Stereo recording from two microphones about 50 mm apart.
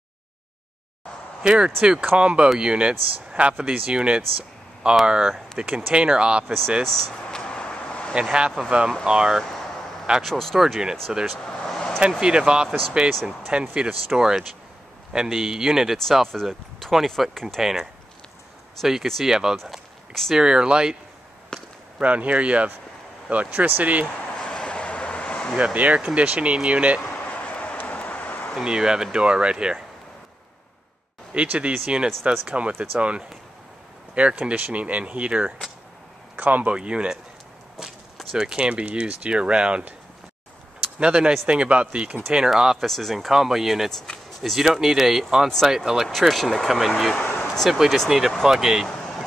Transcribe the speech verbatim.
Here are two combo units. Half of these units are the container offices and half of them are actual storage units. So there's ten feet of office space and ten feet of storage, and the unit itself is a twenty foot container. So you can see you have an exterior light. Around here you have electricity, you have the air conditioning unit, and you have a door right here. Each of these units does come with its own air conditioning and heater combo unit, so it can be used year-round. Another nice thing about the container offices and combo units is you don't need an on-site electrician to come in. You simply just need to plug a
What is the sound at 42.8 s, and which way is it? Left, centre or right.
Speech, centre.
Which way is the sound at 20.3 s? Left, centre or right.
Centre.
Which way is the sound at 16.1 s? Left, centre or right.
Centre.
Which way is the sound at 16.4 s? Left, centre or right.
Centre.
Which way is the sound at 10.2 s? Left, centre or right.
Centre.